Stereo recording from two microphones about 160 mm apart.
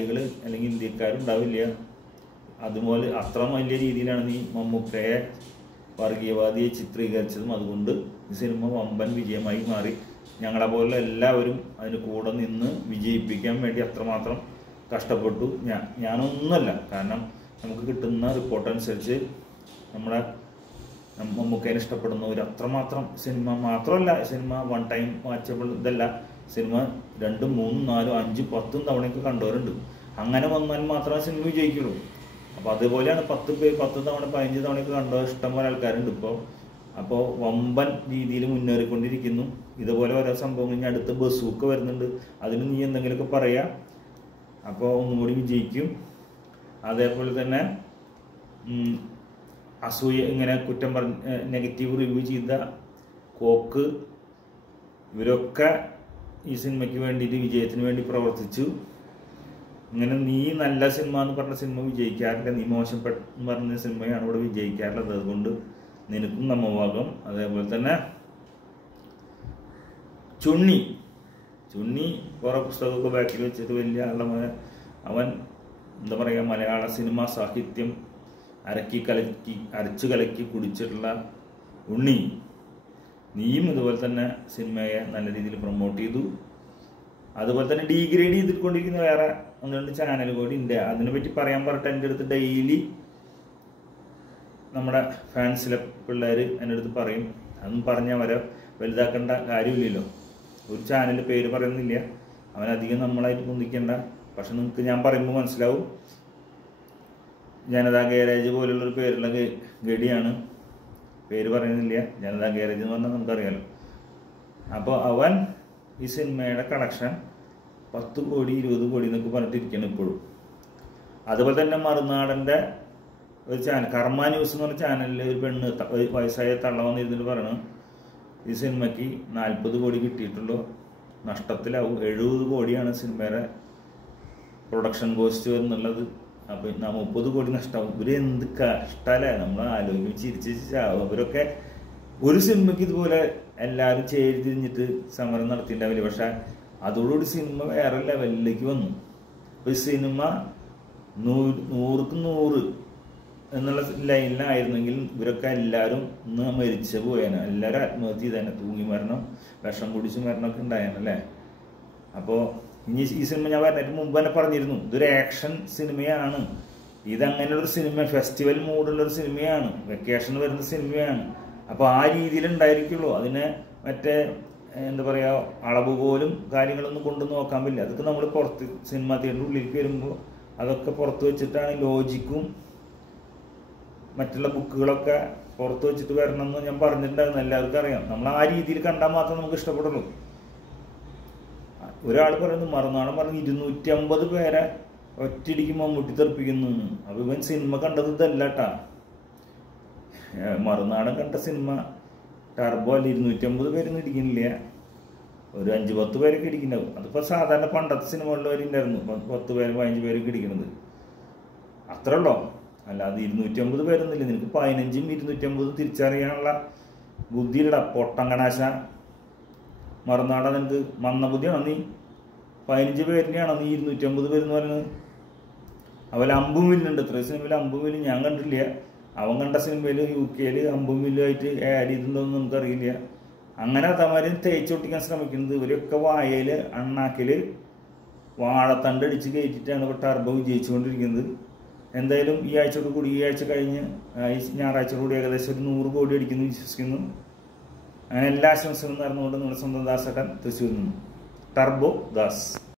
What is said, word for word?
അല്ലെങ്കിൽ ഇന്ത്യക്കാരുണ്ടാവില്ല. അതുപോലെ അത്ര വലിയ രീതിയിലാണ് നീ മമ്മൂക്കയെ വർഗീയവാദിയെ ചിത്രീകരിച്ചതും. അതുകൊണ്ട് ഈ സിനിമ വമ്പൻ വിജയമായി മാറി. ഞങ്ങളെ പോലെ എല്ലാവരും അതിന് കൂടെ നിന്ന് വിജയിപ്പിക്കാൻ വേണ്ടി അത്രമാത്രം കഷ്ടപ്പെട്ടു. ഞാൻ ഞാനൊന്നുമല്ല, കാരണം നമുക്ക് കിട്ടുന്ന റിപ്പോർട്ട് അനുസരിച്ച് നമ്മുടെ മമ്മൂക്കേനെ ഇഷ്ടപ്പെടുന്നവർ അത്രമാത്രം സിനിമ മാത്രമല്ല, സിനിമ വൺ ടൈം വാച്ചബിൾ ഇതല്ല, സിനിമ രണ്ടും മൂന്നും നാലും അഞ്ചും പത്തും തവണയൊക്കെ കണ്ടവരുണ്ട്. അങ്ങനെ വന്നാൽ മാത്രമേ സിനിമ വിജയിക്കുള്ളൂ. അപ്പോൾ അതുപോലെയാണ് പത്ത് പേര് പത്ത് തവണ പതിനഞ്ച് തവണയൊക്കെ കണ്ടോ ഇഷ്ടം പോലെ ആൾക്കാരുണ്ട് ഇപ്പോൾ. അപ്പോൾ വമ്പൻ രീതിയിൽ മുന്നേറിക്കൊണ്ടിരിക്കുന്നു. ഇതുപോലെ ഓരോ സംഭവങ്ങൾ ഇനി അടുത്ത് ബസ്സൊക്കെ വരുന്നുണ്ട്, അതിന് നീ എന്തെങ്കിലുമൊക്കെ പറയാം. അപ്പോൾ ഒന്നുകൂടി വിജയിക്കും. അതേപോലെ തന്നെ അസൂയ ഇങ്ങനെ കുറ്റം പറഞ്ഞ നെഗറ്റീവ് റിവ്യൂ ചെയ്ത കോക്ക് ഇവരൊക്കെ ഈ സിനിമയ്ക്ക് വേണ്ടിയിട്ട് വിജയത്തിന് വേണ്ടി പ്രവർത്തിച്ചു. ഇങ്ങനെ നീ നല്ല സിനിമ എന്ന് പറഞ്ഞ സിനിമ വിജയിക്കാറില്ല, നീ മോശപ്പെട്ടെന്ന് പറഞ്ഞ സിനിമയാണ് ഇവിടെ വിജയിക്കാറുള്ളത്. അതുകൊണ്ട് നിനക്കും നമ്മവാകം. അതേപോലെ തന്നെ ചുണ്ണി ചുണ്ണി കുറേ പുസ്തകമൊക്കെ ബാക്കിൽ വെച്ചിട്ട് വലിയ ആളുടെ അവൻ എന്താ പറയുക, മലയാള സിനിമ സാഹിത്യം അരക്കി കലക്കി അരച്ചു കലക്കി കുടിച്ചിട്ടുള്ള ഉണ്ണി, നീയും ഇതുപോലെ തന്നെ സിനിമയെ നല്ല രീതിയിൽ പ്രൊമോട്ട് ചെയ്തു. അതുപോലെ തന്നെ ഡീഗ്രേഡ് ചെയ്തിട്ടുകൊണ്ടിരിക്കുന്ന വേറെ ഒന്ന് രണ്ട് ചാനൽ കൂടി ഉണ്ട്. അതിനെപ്പറ്റി പറയാൻ പറഞ്ഞിട്ട് എൻ്റെ അടുത്ത് ഡെയിലി നമ്മുടെ ഫാൻസിലെ പിള്ളേർ എൻ്റെ അടുത്ത് പറയും. അതൊന്നും പറഞ്ഞാൽ വരെ വലുതാക്കേണ്ട കാര്യമില്ലല്ലോ. ഒരു ചാനലിൻ്റെ പേര് പറയുന്നില്ല, അവനധികം നമ്മളായിട്ട് പൊന്തിക്കേണ്ട. പക്ഷെ നിങ്ങൾക്ക് ഞാൻ പറയുമ്പോൾ മനസ്സിലാവും. ജനതാ ഗാരേജ് പോലുള്ളൊരു പേരുള്ള ഗഡിയാണ്, പേര് പറയുന്നില്ല. ജനതാ ഗാരേജ് എന്ന് പറഞ്ഞാൽ നമുക്കറിയാലോ. അപ്പോൾ അവൻ ഈ സിനിമയുടെ കളക്ഷൻ പത്ത് കോടി ഇരുപത് കോടി എന്നൊക്കെ പറഞ്ഞിട്ടിരിക്കണം ഇപ്പോഴും. അതുപോലെ തന്നെ മറുനാടൻ്റെ ഒരു ചാനൽ കർമ്മ ന്യൂസ് എന്ന് പറഞ്ഞ ചാനലിൽ ഒരു പെണ്ണ് വയസ്സായ തള്ള വന്നിരുന്നിട്ട് പറയണം ഈ സിനിമയ്ക്ക് നാൽപ്പത് കോടി കിട്ടിയിട്ടുള്ളൂ, നഷ്ടത്തിലാവും. എഴുപത് കോടിയാണ് സിനിമയുടെ പ്രൊഡക്ഷൻ കോസ്റ്റ് എന്നുള്ളത്. അപ്പം നാ മുപ്പത് കോടി നഷ്ടമാവും. ഇവർ എന്ത് കഷ്ടമല്ലേ, നമ്മൾ ആലോചിച്ച് ചിരിച്ച് ചാവും. അവരൊക്കെ ഒരു സിനിമയ്ക്ക് ഇതുപോലെ എല്ലാവരും ചേരി തിരിഞ്ഞിട്ട് സമരം നടത്തിയിട്ടുണ്ടാവില്ല. പക്ഷെ അതോടുകൂടി സിനിമ വേറെ ലെവലിലേക്ക് വന്നു. അപ്പോൾ ഈ സിനിമ നൂറ് നൂറുക്ക് നൂറ് എന്നുള്ള ലൈനിലായിരുന്നെങ്കിൽ ഇവരൊക്കെ എല്ലാവരും ഇന്ന് മരിച്ചു പോയേനെ, എല്ലാവരും ആത്മഹത്യ ചെയ്തേനെ, തൂങ്ങി മരണം വിഷം കുടിച്ച് മരണമൊക്കെ ഉണ്ടായേനല്ലേ. അപ്പോൾ ഇനി ഈ സിനിമ ഞാൻ പറഞ്ഞിട്ട് മുമ്പ് തന്നെ പറഞ്ഞിരുന്നു, ഇതൊരു ആക്ഷൻ സിനിമയാണ്. ഇതങ്ങനെയുള്ളൊരു സിനിമ, ഫെസ്റ്റിവൽ മൂഡുള്ളൊരു സിനിമയാണ്, വെക്കേഷൻ വരുന്ന സിനിമയാണ്. അപ്പോൾ ആ രീതിയിൽ ഉണ്ടായിരിക്കുള്ളൂ. അതിനെ മറ്റേ എന്താ പറയുക അളവ് പോലും കാര്യങ്ങളൊന്നും കൊണ്ടു നോക്കാൻ പറ്റില്ല. അതൊക്കെ നമ്മൾ പുറത്ത് സിനിമ തിയേറ്ററിൻ്റെ ഉള്ളിലേക്ക് വരുമ്പോൾ അതൊക്കെ പുറത്ത് വെച്ചിട്ടാണ് ലോജിക്കും മറ്റുള്ള ബുക്കുകളൊക്കെ പുറത്ത് വെച്ചിട്ട് വരണമെന്ന് ഞാൻ പറഞ്ഞിട്ടുണ്ടായിരുന്നു. എല്ലാവർക്കും അറിയാം. നമ്മൾ ആ രീതിയിൽ കണ്ടാൽ മാത്രമേ നമുക്ക് ഇഷ്ടപ്പെടുള്ളൂ. ഒരാൾ പറയുന്നു മറുനാടൻ പറഞ്ഞ് ഇരുന്നൂറ്റി അമ്പത് പേരെ ഒറ്റയിടിക്ക് മമ്മൂട്ടി തെറിപ്പിക്കുന്നു. അപ്പോൾ ഇവൻ സിനിമ കണ്ടത് ഇതല്ല കേട്ടാ. മറുനാടൻ കണ്ട സിനിമ ടർബോ അല്ല, ഇരുന്നൂറ്റി അമ്പത് പേരൊന്നും ഇടിക്കുന്നില്ല, ഒരു അഞ്ച് പത്ത് പേരൊക്കെ ഇടിക്കുന്നുണ്ടാവും. അതിപ്പോൾ സാധാരണ പണ്ടത്തെ സിനിമകളിൽ ഉണ്ടായിരുന്നു പത്ത് പേര് പതിനഞ്ച് പേരൊക്കെ ഇടിക്കുന്നത്, അത്ര ഉള്ളോ. അല്ലാതെ ഇരുന്നൂറ്റി അമ്പത് പേരൊന്നുമില്ല. നിനക്ക് പതിനഞ്ചും ഇരുന്നൂറ്റി അമ്പതും തിരിച്ചറിയാനുള്ള ബുദ്ധിയിലട പൊട്ടങ്കണാശ. മറുനാട നിനക്ക് മന്ദബുദ്ധിയാണോ? നീ പതിനഞ്ച് പേരിനെയാണോ നീ ഇരുന്നൂറ്റി അമ്പത് പേരെന്ന് പറയുന്നത്? അവൽ അമ്പും വില്ലുണ്ട്. എത്ര സിനിമയിൽ അമ്പും വില്ല് ഞാൻ കണ്ടില്ല. അവൻ കണ്ട സിനിമയിൽ യു കെയിൽ അമ്പും വില്ലുമായിട്ട് ആഡ് ചെയ്തിട്ടുണ്ടോയെന്ന് നമുക്കറിയില്ല. അങ്ങനെ അതമാരും തേച്ചൊട്ടിക്കാൻ ശ്രമിക്കുന്നത്. ഇവരൊക്കെ വായയിൽ അണ്ണാക്കിൽ വാഴത്തണ്ട് അടിച്ച് കയറ്റിയിട്ടാണ് ഇപ്പോൾ ടർബോ വിജയിച്ചുകൊണ്ടിരിക്കുന്നത്. എന്തായാലും ഈ ആഴ്ചയോട് കൂടി ഈ ആഴ്ച കഴിഞ്ഞ് ഈ ഞായറാഴ്ച കൂടി ഏകദേശം ഒരു നൂറ് കോടി അടിക്കുന്നു വിശ്വസിക്കുന്നു. അങ്ങനെ എല്ലാ ആശംസകളും നടന്നുകൊണ്ട് നമ്മുടെ സ്വന്തം ദാസേട്ടൻ തൃശ്ശൂരിൽ നിന്നും ടർബോ ദാസ്.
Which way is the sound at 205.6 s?
20° left (ahead or behind).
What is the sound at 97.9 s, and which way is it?
A man's voice, 20° left (ahead or behind).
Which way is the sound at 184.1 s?
20° left (ahead or behind).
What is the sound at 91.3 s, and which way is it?
A man's voice, 15° left (ahead or behind).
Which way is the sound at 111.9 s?
15° left (ahead or behind).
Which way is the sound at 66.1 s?
15° left (ahead or behind).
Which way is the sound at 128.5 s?
20° left (ahead or behind).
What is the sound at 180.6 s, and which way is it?
A man's voice, 20° left (ahead or behind).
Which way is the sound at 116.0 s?
20° left (ahead or behind).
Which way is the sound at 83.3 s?
20° left (ahead or behind).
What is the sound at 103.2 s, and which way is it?
A man's voice, 15° left (ahead or behind).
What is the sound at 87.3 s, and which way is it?
A man's voice, 20° left (ahead or behind).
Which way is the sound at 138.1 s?
15° left (ahead or behind).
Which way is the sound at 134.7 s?
15° left (ahead or behind).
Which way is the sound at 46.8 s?
15° left (ahead or behind).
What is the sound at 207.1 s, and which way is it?
A man's voice, 20° left (ahead or behind).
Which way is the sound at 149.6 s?
20° left (ahead or behind).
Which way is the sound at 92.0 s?
20° left (ahead or behind).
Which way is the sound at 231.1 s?
20° left (ahead or behind).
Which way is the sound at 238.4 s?
20° left (ahead or behind).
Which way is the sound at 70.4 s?
15° left (ahead or behind).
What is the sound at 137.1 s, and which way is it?
A man's voice, 20° left (ahead or behind).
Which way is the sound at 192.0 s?
20° left (ahead or behind).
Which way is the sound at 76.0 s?
15° left (ahead or behind).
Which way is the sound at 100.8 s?
15° left (ahead or behind).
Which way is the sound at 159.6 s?
15° left (ahead or behind).